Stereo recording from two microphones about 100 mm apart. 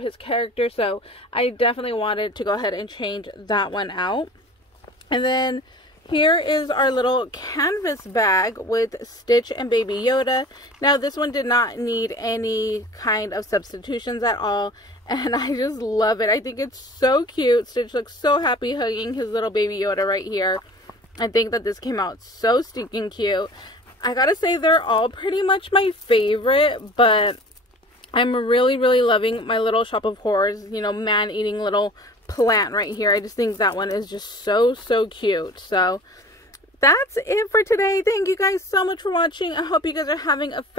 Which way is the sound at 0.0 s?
65° left (ahead or behind).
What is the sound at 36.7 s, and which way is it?
Speech, 30° left (ahead or behind).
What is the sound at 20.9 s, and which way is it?
Speech, 40° left (ahead or behind).